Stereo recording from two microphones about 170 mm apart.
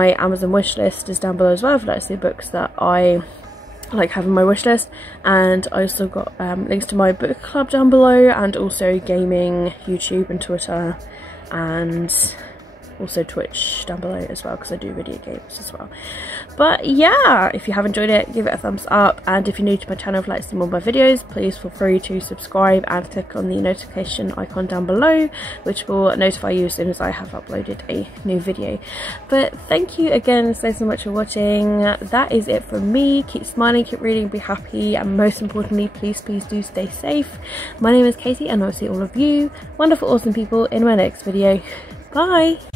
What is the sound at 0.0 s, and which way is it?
Speech, 10° left (ahead or behind).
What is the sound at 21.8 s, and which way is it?
Speech, 10° left (ahead or behind).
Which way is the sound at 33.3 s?
10° left (ahead or behind).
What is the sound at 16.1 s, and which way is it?
Speech, 10° left (ahead or behind).